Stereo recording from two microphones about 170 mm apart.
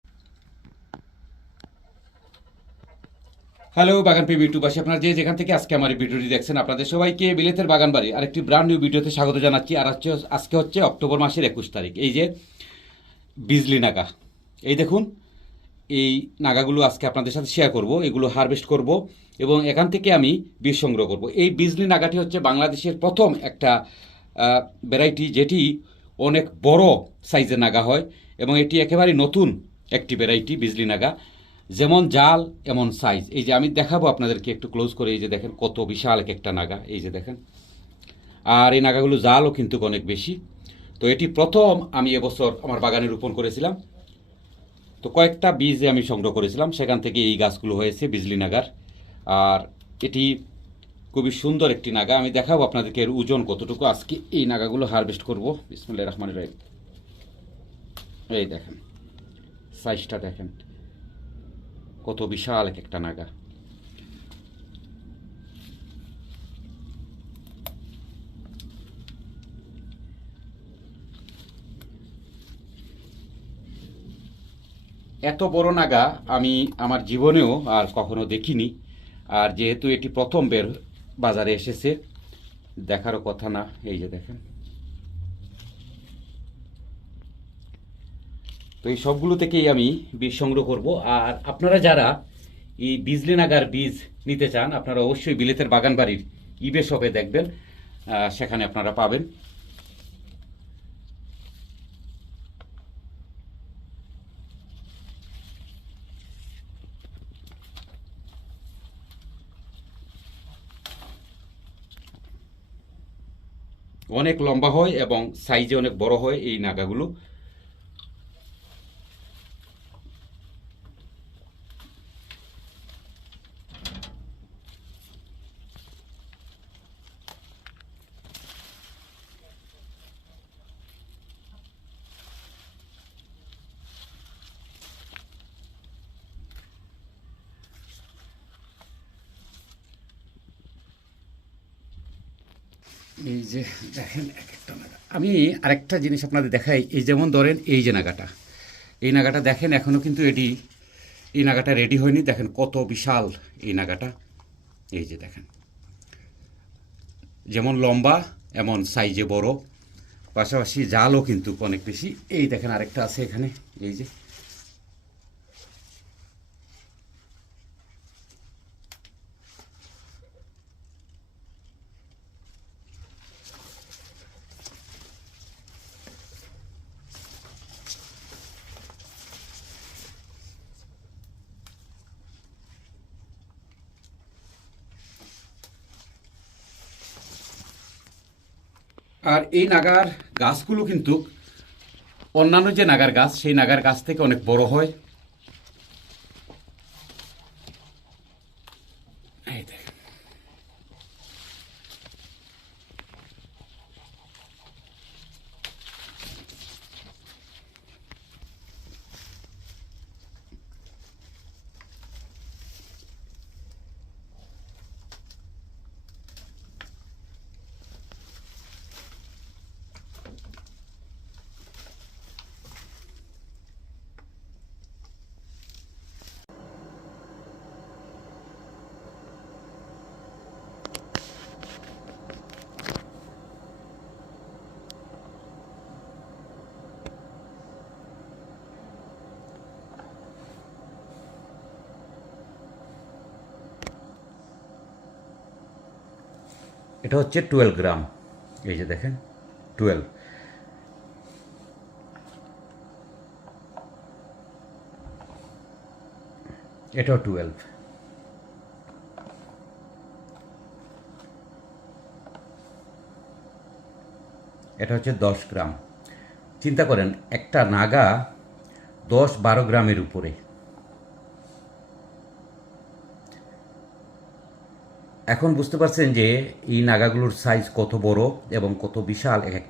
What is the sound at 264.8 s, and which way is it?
Speech, 15° left (ahead or behind).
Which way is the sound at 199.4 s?
75° right (ahead or behind).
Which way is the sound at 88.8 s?
30° left (ahead or behind).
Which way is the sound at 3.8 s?
40° left (ahead or behind).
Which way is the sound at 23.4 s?
35° left (ahead or behind).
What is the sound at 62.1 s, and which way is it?
Speech, 25° left (ahead or behind).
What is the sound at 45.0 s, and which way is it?
Speech, 35° left (ahead or behind).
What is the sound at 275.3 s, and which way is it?
Speech, 15° left (ahead or behind).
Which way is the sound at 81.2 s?
25° left (ahead or behind).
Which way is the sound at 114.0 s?
50° left (ahead or behind).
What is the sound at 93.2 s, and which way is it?
Speech, 55° left (ahead or behind).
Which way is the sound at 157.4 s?
60° right (ahead or behind).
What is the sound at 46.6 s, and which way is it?
Speech, 35° left (ahead or behind).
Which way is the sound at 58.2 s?
30° left (ahead or behind).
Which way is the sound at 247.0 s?
20° left (ahead or behind).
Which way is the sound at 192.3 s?
75° right (ahead or behind).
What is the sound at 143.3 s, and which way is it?
A man's voice, 80° right.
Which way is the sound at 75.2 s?
25° left (ahead or behind).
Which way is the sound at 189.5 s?
65° right (ahead or behind).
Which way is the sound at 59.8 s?
30° left (ahead or behind).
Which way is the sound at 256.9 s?
15° left (ahead or behind).